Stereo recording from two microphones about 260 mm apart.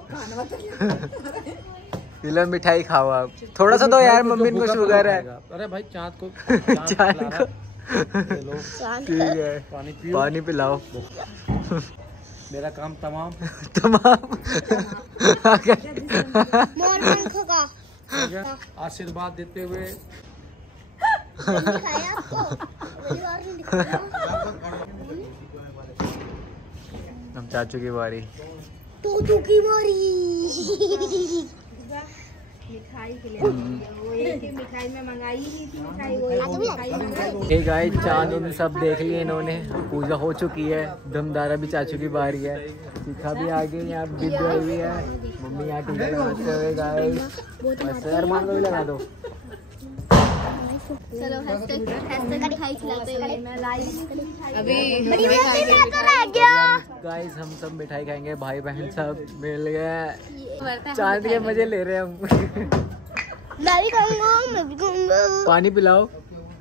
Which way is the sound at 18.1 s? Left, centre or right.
Centre.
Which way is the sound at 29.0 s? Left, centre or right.
Right.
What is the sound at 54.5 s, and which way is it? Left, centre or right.
Speech, left.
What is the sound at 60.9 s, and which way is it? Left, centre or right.
Speech, centre.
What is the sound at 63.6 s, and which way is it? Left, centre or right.
Speech, centre.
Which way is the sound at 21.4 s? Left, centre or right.
Centre.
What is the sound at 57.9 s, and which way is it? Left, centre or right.
Speech, centre.